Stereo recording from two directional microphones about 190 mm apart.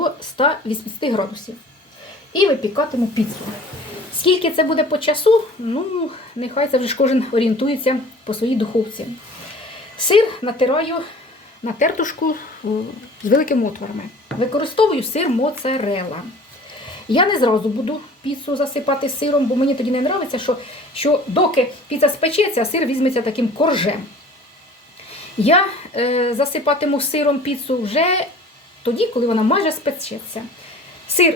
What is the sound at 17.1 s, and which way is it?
A woman's voice, 25° left (ahead or behind).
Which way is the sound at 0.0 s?
25° left (ahead or behind).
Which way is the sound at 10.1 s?
25° left (ahead or behind).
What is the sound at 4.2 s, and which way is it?
Speech, 30° left (ahead or behind).